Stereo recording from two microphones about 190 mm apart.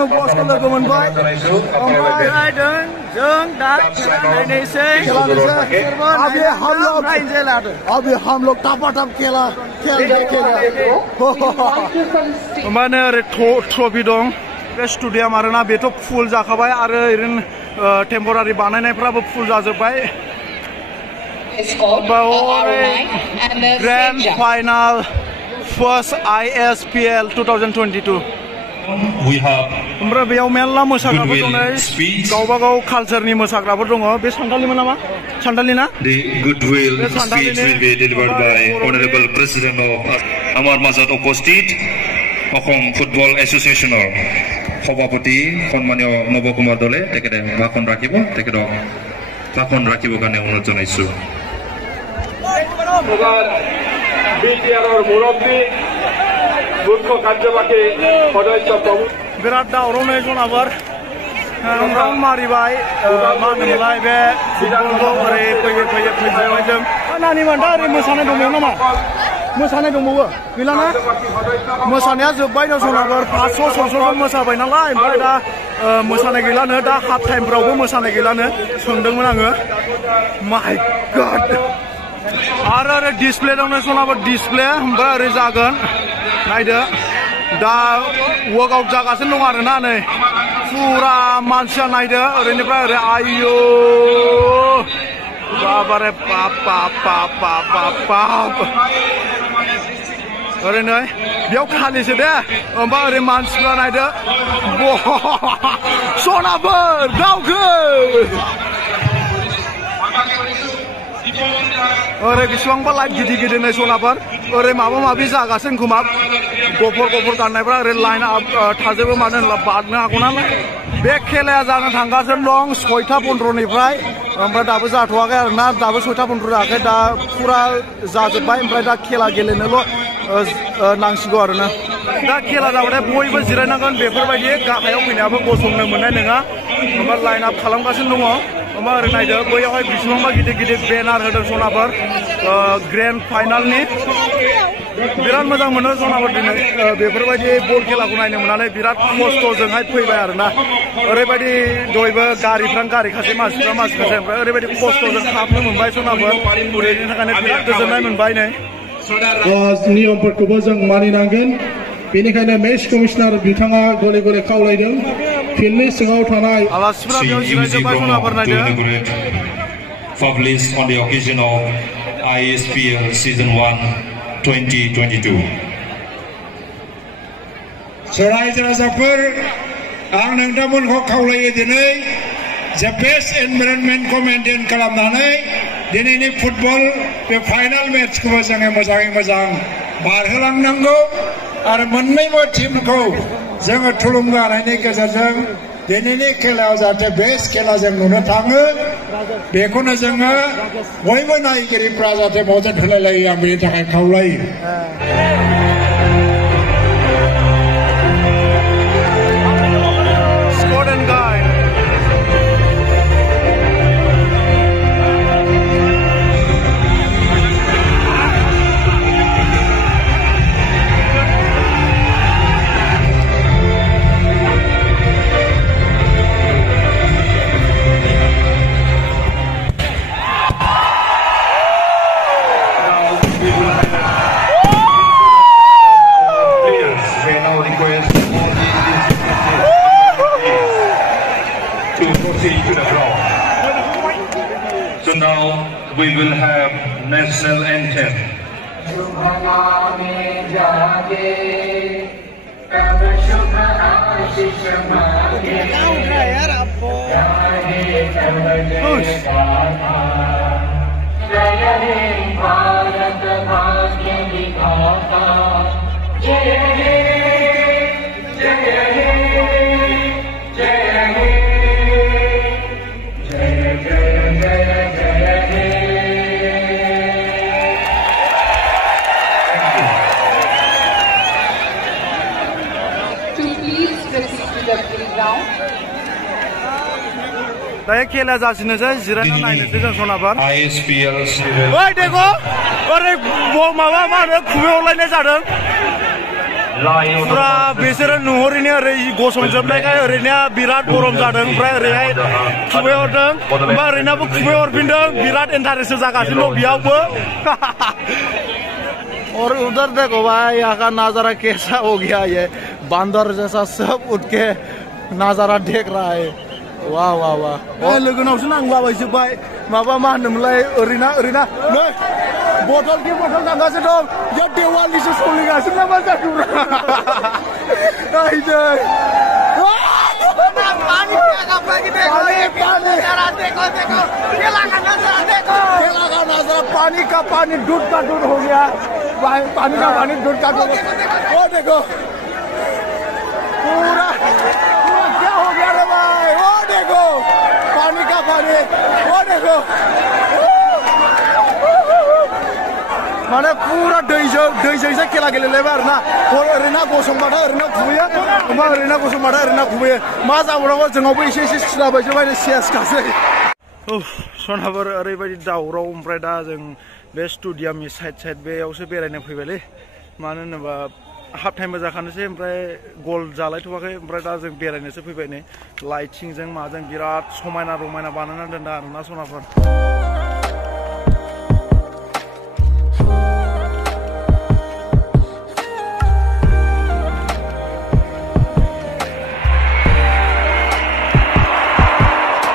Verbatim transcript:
Bosku Legomen Boy, Omar Deng, Jeng Dat, Indonesia, अभी हम लोग अभी हम लोग टपाटप खेला खेल खेला माने ओरै ट्रफि दं बे स्टेडियाम आरोना बेथ' फुल जाखाबाय आरो ओरैनो टेम्परारि बानायनायफ्राबो फुल जाजोबबाय grand final first I S P L twenty twenty-two ओमफ्राय बेयाव मेरला मोसाग्राफोर दं गावबा गाव कालचारनि मोसाग्राफोर दङ बे सान्थालिमोन नामा सान्थालि ना The goodwill speech will be delivered by Honorable President of Amar Mazat উপস্থিত অসম ফুটবল এছ'চিয়েশ্যনৰ সভাপতি সন্মানীয় নৱ কুমাৰ দলে তেখেতে ভাষণ ৰাখিব তেখেতক ভাষণ ৰাখিবৰ কাৰণে অনুৰোধ জনাইছো মুৰব্বী মুখ্য কাৰ্যবাহী সদস্য প্ৰভু বিৰাট দাওराव एजन आबार राउन्ड मारिबाय मा होनोमोनलाय बे फुटबलखौ ओरै फैयै फैयै फैबाय जों नानिमोन दा ओरै मोसानाय दंबावो नामा मोसानाय दंबावो गैलाना मोसानाया जोब्बाय दसन आबार पाँचश छयश मोसाबाय नालाय ओमफ्राय दा मोसानाय गैलानो दा हाफ टाइमफ्रावबो मोसानाय गैलानो सोंदोंमोन आङो माय गड आरो ओरै डिसप्ले दं सनाबो डिसप्ले ओमफ्राय ओरै जागोन नायदो दा वर्कआउट जागासिनो दं आरोना नै फुरा मानसिया नायदो ओरैनिफ्राय ओरै आयौ बाबारे बाप बाप बाप बाप बाप बाप ओरै नै बेयाव खालिसो दे ओमफ्राय ओरै मानसिफ्रा नायदो सनाफोर दावखो ओरै बेसेबांबा लाइट गिदिर गिदिर नै सनाफोर ओरै माबा माबि जागासिनो खोमा गफर गफर गाननायफ्रा ओरै लाइन थाजोबो मानो होनब्ला बारनो हागौ नालाय बे खेलाया जानो थांगासिनो दं सयथा पन्द्रनिफ्राय ओमफ्राय दाबो जाथ'वाखै आरोना दाबो सयथा पन्द्र जायाखै दा फुरा जाजोब्बाय ओमफ्राय दा खेला गेलेनोल' नांसिगौ आरोना दा खेला जाबाथाय बयबो जिरायनांगोन बेफोरबायदि गाहायाव फैनायाबो गसंनो मोननाय नङा ओमफ्राय लाइन आप खालामगासिनो दङ ओमफ्राय ओरै नायदो बैयावहाय बेसेबांबा गिदिर गिदिर बेनार होदों सनाफोर ग्रेन्ड फाइनालनि बिराद मोजां मोनो सनाफोर दिनै बेफोरबायदि बल खेलाखौ नायनो मोननानै बिराद खस्थ'जोंहाय फैबाय आरोना ओरैबायदि दयबो गारिफ्रानो गारि खासे मानसिफ्रा मानसि खासे ओमफ्राय ओरैबायदि खस्थ'जों हाबनो मोनबाय सनाफोर बेनि थाखायनो बिराद गोजोननाय मोनबाय नै नियमफोरखौबो जों मानिनांगोन बेनिखायनो मेच कमिशनार बिथाङा गले गले खावलायदों फिल्डनि सिङाव थानाय आलासिफोरा बेयाव जिरायजोब्बाय सनाफोर नायदो published on the occasion of I S P L season one twenty twenty-two रायजो राजाफोर आं नोंथांमोनखौ खावलायो दिनै जे बेस्ट एनभाइरनमेन्टखौ मेनटेन खालामनानै दिनैनि फुटबल बे फाइनाल मेचखौबो जोङो मोजाङै मोजां बारहोलांनांगौ आरो मोननैबो टीमखौ जोङो थुलुंगा होनायनि गेजेरजों दिनैनि खेलायाव जाहाथे बेस्ट खेला जों नुनो थाङो बेखौनो जोङो बयबो नायगिरिफ्रा जाहाथे मदद होलायलायो आं बेनि थाखाय खावलायो। So now we will have national anthem. दायो खेला जासिनोसै जिरायना नायनोसै जों सनाबार आईएसपीएल ओइ देखो ओरै माबा मा होनो खुबैहरलायनाय जादों पुरा बिसोरो नुहरैनो ओरै गसंजोबनायखाय ओरैनो बिराद गरम जादों ओमफ्राय ओरैहाय खुबैहरदों ओमफ्राय ओरैनाबो खुबैहरफिनदों बिराद इन्टारेस्ट जागासिनो दं बेयावबो और उधर देखो भाई यहाँ का नजारा कैसा हो गया ये बांदर जैसा सब उठ के नजारा देख रहा है वाह वाह वाह लोगोनावसो नांलाबायजोब्बाय माबा मा होनोमोनलाय ओरैना ओरैना नै बथल कि बथल नांगासिनो दं बेयाव देवालिसो सोलिगासिनो नामा जाखोब्रा आइदै पानी का पानी देखो ये पानी जरा देखो देखो केला का नजारा देखो केला का नजारा पानी का पानी दूध का दूध हो गया पानी का पानी दूध का दूध ओ देखो पूरा पूरा क्या हो गया रे भाई ओ देखो पानी का पानी ओ देखो माने पूरा दैजों दैजोंसो खेला गेलेलायबाय आरोना ओरैना गसंबाथाय ओरैना खुबैयो ओमफ्राय ओरैना गसंबाथाय ओरैना खुबैयो मा जाबावनांगौ जोंनावबो एसे एसे सिलाबायजोब्बाय सेसखासै सनाबार ओरैबायदि दावराव ओमफ्राय दा जों बे स्टुडियामनि साइड साइड बेयावसो बेरायनो फैबायलै मानो होनोबा हाफ टाइमबो जाखानोसै ओमफ्राय गल जालायथ'वाखै ओमफ्राय दा जों बेरायनोसो फैबाय नै लाइटिंजों माजों बिराद समायना रमायना बानायना दोनदों आरोना सनाफोर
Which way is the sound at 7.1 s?
15° right (ahead or behind).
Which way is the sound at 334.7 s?
20° right (ahead or behind).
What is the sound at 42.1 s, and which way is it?
A man's voice, 70° left (ahead or behind).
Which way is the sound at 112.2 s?
5° left (ahead or behind).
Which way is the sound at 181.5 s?
40° left (ahead or behind).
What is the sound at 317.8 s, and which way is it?
A man's voice, 25° left (ahead or behind).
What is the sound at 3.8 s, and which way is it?
A man's voice, 60° right (ahead or behind).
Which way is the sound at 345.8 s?
20° left (ahead or behind).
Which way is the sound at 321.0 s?
20° left (ahead or behind).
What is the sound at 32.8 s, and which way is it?
Speech, 10° left (ahead or behind).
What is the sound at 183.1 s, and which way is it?
A man's voice, 70° left (ahead or behind).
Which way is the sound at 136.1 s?
Centre (ahead or behind).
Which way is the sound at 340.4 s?
20° left (ahead or behind).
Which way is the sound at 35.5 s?
10° left (ahead or behind).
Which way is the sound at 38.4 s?
45° left (ahead or behind).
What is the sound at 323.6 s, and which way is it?
A man's voice, 15° left (ahead or behind).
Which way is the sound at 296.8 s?
15° left (ahead or behind).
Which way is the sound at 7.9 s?
20° left (ahead or behind).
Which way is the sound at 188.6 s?
60° left (ahead or behind).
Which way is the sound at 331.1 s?
15° right (ahead or behind).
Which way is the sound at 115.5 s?
5° left (ahead or behind).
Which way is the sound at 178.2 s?
65° left (ahead or behind).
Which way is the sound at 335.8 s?
25° left (ahead or behind).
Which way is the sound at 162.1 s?
45° right (ahead or behind).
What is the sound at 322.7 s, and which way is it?
A man's voice, 35° left (ahead or behind).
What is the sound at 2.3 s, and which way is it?
Speech, 10° right (ahead or behind).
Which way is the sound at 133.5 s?
10° left (ahead or behind).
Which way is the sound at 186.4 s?
40° left (ahead or behind).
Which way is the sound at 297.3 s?
Centre (ahead or behind).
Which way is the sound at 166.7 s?
Centre (ahead or behind).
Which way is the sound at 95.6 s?
10° right (ahead or behind).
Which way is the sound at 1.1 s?
60° right (ahead or behind).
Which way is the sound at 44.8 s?
60° left (ahead or behind).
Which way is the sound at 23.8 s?
5° left (ahead or behind).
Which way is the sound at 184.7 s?
70° left (ahead or behind).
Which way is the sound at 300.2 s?
Centre (ahead or behind).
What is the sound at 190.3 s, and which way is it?
A man's voice, 65° left (ahead or behind).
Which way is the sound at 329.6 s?
35° left (ahead or behind).